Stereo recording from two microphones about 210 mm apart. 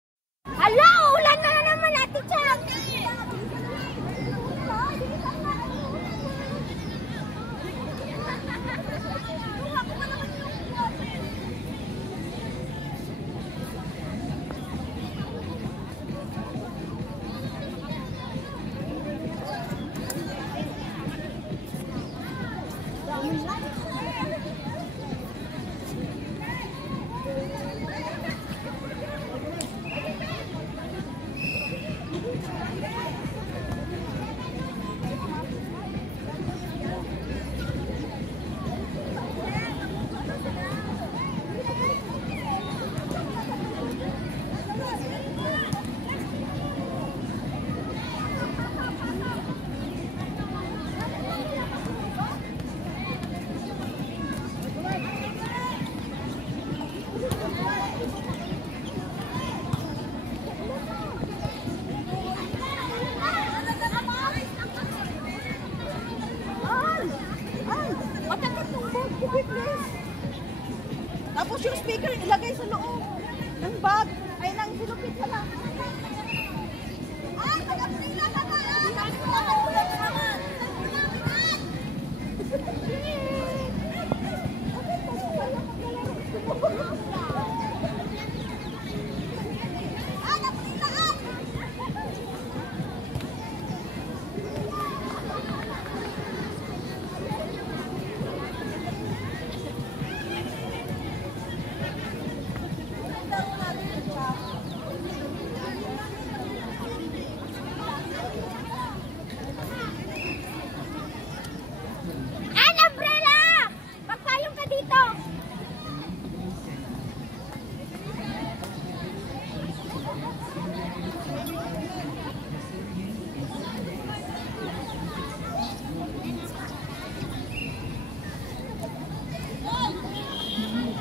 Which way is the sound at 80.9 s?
20° right (ahead or behind).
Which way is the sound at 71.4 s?
Centre (ahead or behind).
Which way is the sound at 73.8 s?
5° right (ahead or behind).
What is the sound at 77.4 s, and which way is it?
Children playing, 15° right (ahead or behind).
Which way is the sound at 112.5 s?
5° left (ahead or behind).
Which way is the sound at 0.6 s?
5° left (ahead or behind).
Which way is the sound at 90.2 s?
15° right (ahead or behind).